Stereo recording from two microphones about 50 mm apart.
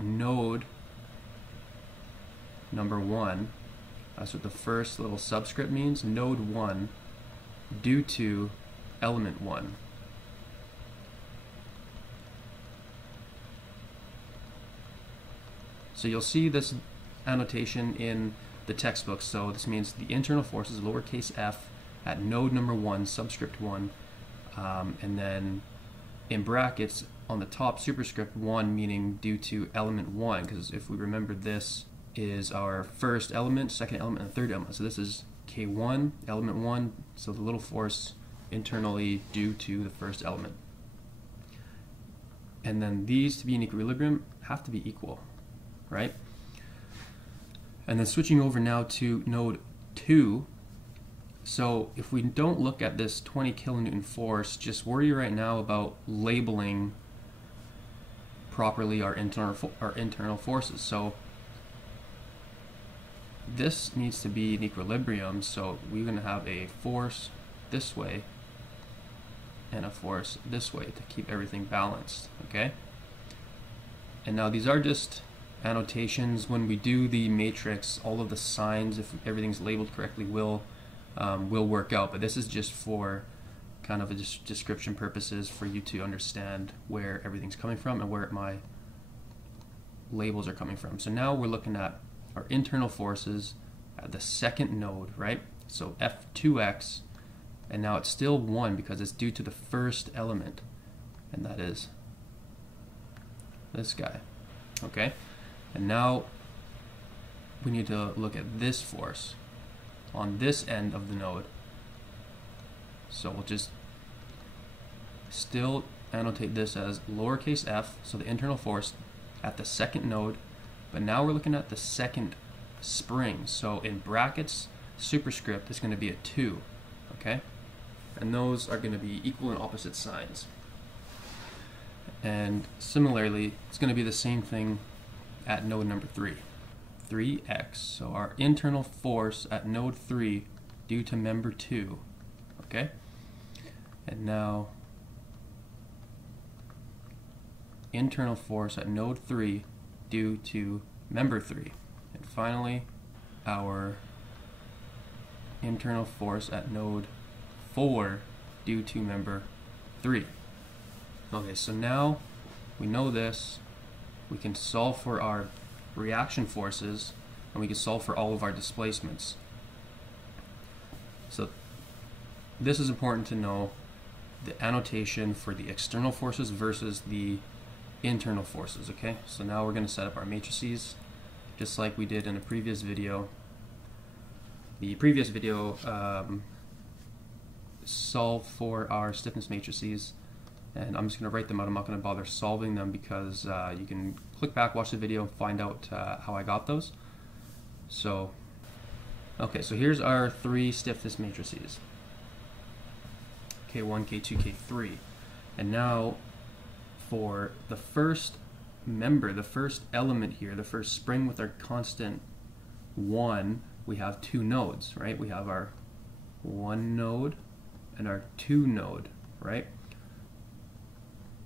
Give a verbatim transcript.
node number one, that's what the first little subscript means, node one, due to element one. So you'll see this annotation in the textbook. So this means the internal force is lowercase f at node number one, subscript one, um, and then in brackets on the top superscript one, meaning due to element one, because if we remember, this is our first element, second element, and third element. So this is K one, element one, so the little force internally due to the first element. And then these, to be in equilibrium, have to be equal, right? And then switching over now to node two. So if we don't look at this twenty kilonewton force, just worry right now about labeling properly our internal our internal forces. So this needs to be in equilibrium, so we're going to have a force this way and a force this way to keep everything balanced, okay? And now these are just annotations. When we do the matrix, all of the signs, if everything's labeled correctly, will um, will work out, but this is just for kind of a just description purposes for you to understand where everything's coming from and where my labels are coming from. So now we're looking at our internal forces at the second node, right? So F two x, and now it's still one because it's due to the first element, and that is this guy, okay? And now we need to look at this force on this end of the node. So we'll just still annotate this as lowercase f, so the internal force at the second node, but now we're looking at the second spring. So in brackets, superscript is going to be a two, okay? And those are going to be equal and opposite signs. And similarly, it's going to be the same thing at node number three, three x. So our internal force at node three due to member two, okay? And now internal force at node three due to member three. And finally, our internal force at node four due to member three. Okay, so now we know this. We can solve for our reaction forces, and we can solve for all of our displacements. So this is important to know, the annotation for the external forces versus the internal forces, okay? So now we're going to set up our matrices just like we did in a previous video. The previous video um, solved for our stiffness matrices, and I'm just going to write them out. I'm not going to bother solving them because uh, you can click back, watch the video, and find out uh, how I got those. So, okay, so here's our three stiffness matrices, K one, K two, K three. And now for the first member, the first element here, the first spring with our constant one, we have two nodes, right? We have our one node and our two node, right?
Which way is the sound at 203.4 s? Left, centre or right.
Centre.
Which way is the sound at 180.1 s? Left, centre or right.
Left.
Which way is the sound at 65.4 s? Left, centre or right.
Centre.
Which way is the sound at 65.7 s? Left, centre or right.
Left.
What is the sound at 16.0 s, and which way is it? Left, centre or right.
Speech, centre.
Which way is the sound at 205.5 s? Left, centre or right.
Left.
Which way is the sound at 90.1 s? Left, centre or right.
Centre.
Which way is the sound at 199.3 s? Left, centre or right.
Centre.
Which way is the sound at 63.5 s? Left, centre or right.
Centre.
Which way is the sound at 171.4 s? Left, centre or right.
Centre.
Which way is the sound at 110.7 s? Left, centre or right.
Centre.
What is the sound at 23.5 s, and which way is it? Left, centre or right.
Speech, left.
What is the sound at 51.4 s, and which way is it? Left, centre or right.
Speech, centre.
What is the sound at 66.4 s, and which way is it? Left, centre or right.
Speech, centre.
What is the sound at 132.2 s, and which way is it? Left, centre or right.
Speech, centre.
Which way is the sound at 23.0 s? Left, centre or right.
Centre.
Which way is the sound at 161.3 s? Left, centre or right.
Centre.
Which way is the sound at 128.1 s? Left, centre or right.
Centre.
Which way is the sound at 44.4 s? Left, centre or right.
Centre.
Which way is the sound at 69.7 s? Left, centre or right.
Left.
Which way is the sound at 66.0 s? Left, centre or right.
Left.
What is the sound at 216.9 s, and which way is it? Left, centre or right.
Speech, left.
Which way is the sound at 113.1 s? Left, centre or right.
Centre.